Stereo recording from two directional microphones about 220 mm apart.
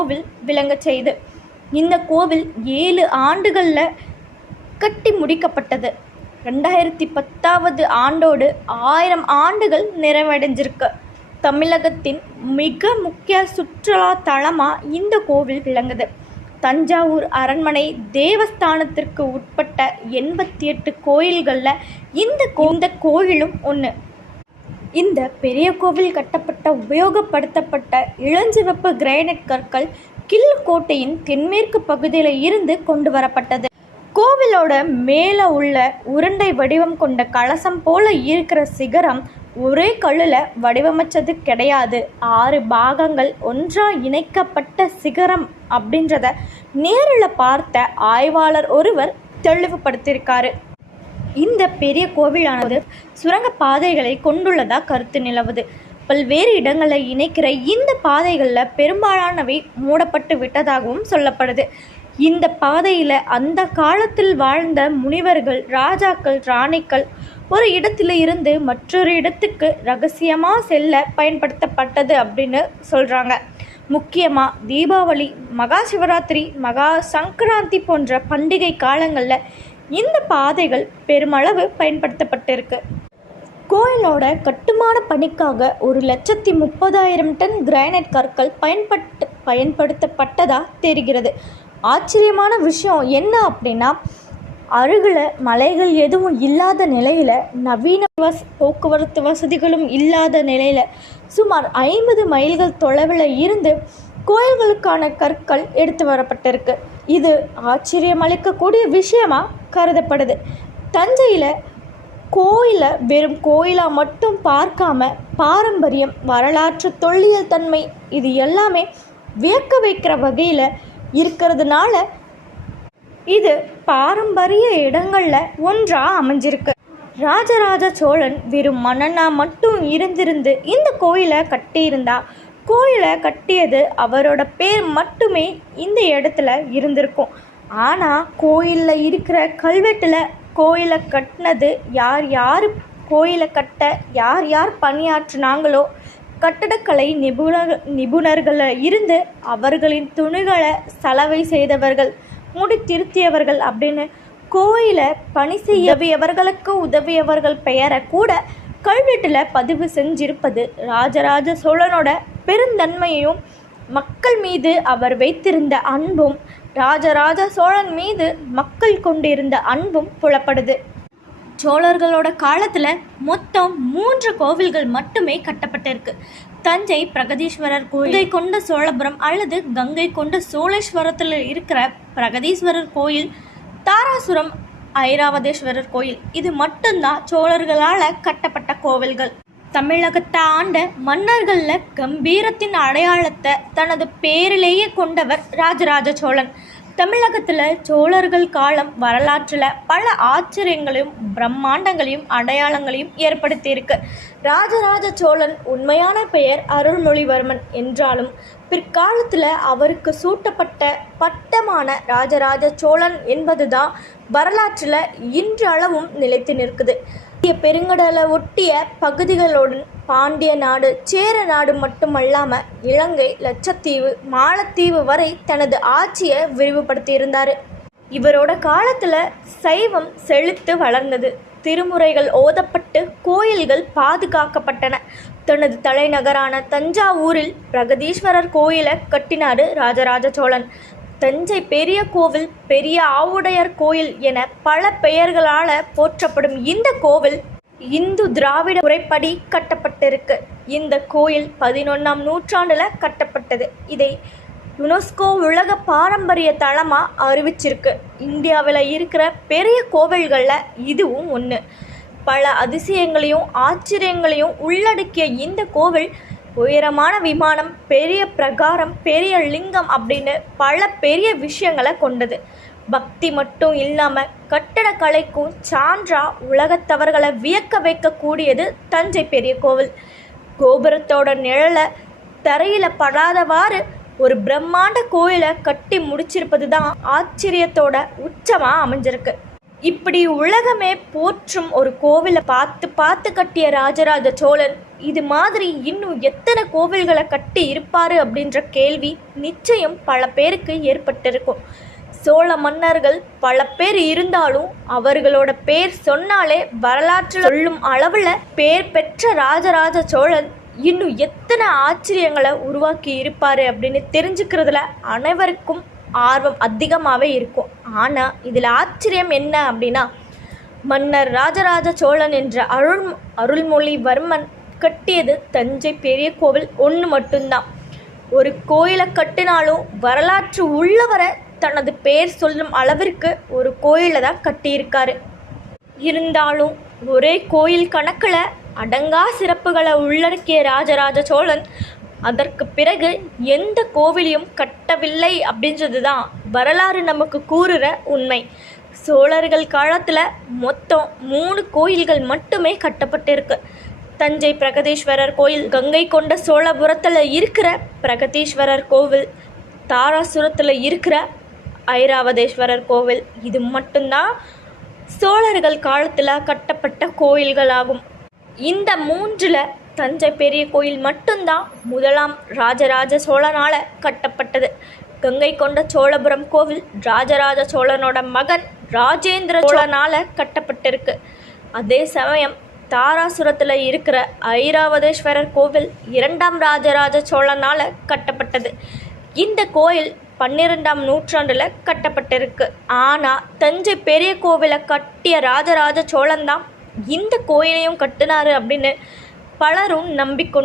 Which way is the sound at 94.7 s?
10° left (ahead or behind).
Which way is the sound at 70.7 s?
Centre (ahead or behind).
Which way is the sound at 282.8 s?
Centre (ahead or behind).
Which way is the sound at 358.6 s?
5° left (ahead or behind).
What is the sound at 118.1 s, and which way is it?
A woman's voice, 20° left (ahead or behind).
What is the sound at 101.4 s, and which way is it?
A woman's voice, 15° left (ahead or behind).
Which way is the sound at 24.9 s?
5° right (ahead or behind).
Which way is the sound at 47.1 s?
5° right (ahead or behind).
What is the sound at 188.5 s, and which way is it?
Speech, 5° left (ahead or behind).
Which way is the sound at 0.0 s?
5° right (ahead or behind).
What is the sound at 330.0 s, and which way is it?
A woman's voice, centre (ahead or behind).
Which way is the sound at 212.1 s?
15° left (ahead or behind).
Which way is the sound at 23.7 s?
5° right (ahead or behind).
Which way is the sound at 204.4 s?
15° left (ahead or behind).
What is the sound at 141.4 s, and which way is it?
A woman's voice, 10° left (ahead or behind).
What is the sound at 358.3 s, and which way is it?
A woman's voice, 20° right (ahead or behind).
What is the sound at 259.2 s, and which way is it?
A woman's voice, centre (ahead or behind).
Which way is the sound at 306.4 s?
Centre (ahead or behind).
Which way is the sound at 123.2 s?
5° left (ahead or behind).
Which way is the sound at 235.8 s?
5° left (ahead or behind).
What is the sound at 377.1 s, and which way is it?
A woman's voice, centre (ahead or behind).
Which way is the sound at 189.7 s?
Centre (ahead or behind).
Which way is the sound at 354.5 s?
Centre (ahead or behind).